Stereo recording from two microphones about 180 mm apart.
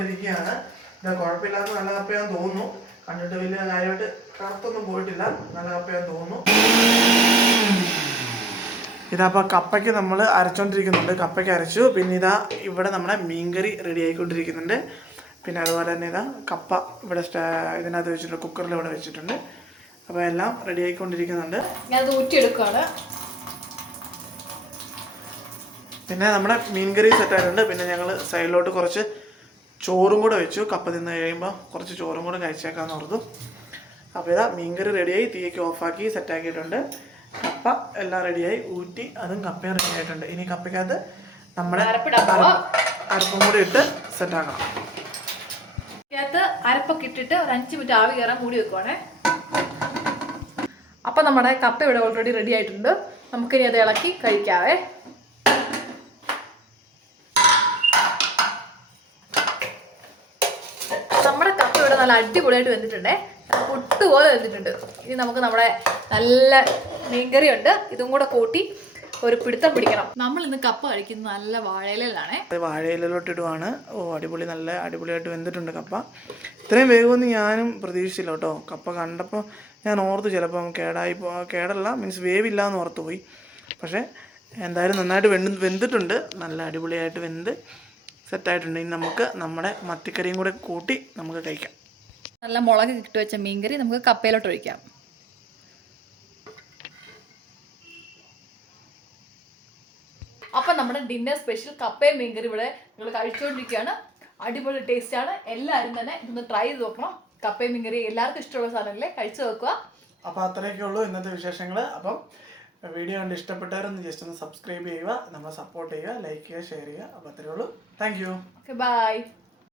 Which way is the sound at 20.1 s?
5° right (ahead or behind).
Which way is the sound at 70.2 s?
90° right.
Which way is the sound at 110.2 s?
20° right (ahead or behind).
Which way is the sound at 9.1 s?
15° right (ahead or behind).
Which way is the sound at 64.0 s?
10° right (ahead or behind).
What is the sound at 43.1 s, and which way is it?
Speech, 5° right (ahead or behind).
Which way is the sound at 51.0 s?
15° right (ahead or behind).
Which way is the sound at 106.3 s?
10° left (ahead or behind).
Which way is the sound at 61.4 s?
10° right (ahead or behind).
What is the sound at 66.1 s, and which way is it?
Speech, 25° right (ahead or behind).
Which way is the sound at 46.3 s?
40° left (ahead or behind).